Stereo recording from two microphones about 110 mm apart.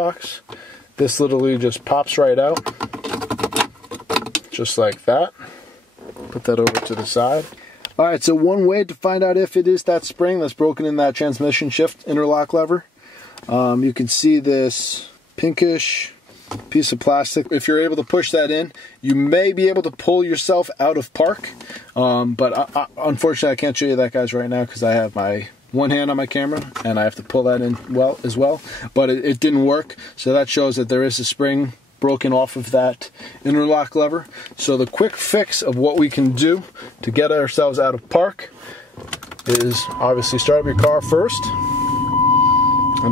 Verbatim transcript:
box. This literally just pops right out, just like that. Put that over to the side. Alright, so one way to find out if it is that spring that's broken in that transmission shift interlock lever, um, you can see this pinkish piece of plastic. If you're able to push that in, you may be able to pull yourself out of park, um, but I, I, unfortunately I can't show you that, guys, right now because I have my one hand on my camera and I have to pull that in well as well, but it, it didn't work, so that shows that there is a spring broken off of that interlock lever. So the quick fix of what we can do to get ourselves out of park is obviously start up your car first.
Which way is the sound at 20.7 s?
50° left (ahead or behind).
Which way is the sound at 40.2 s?
30° left (ahead or behind).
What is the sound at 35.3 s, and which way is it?
Speech, 25° left (ahead or behind).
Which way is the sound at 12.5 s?
35° left (ahead or behind).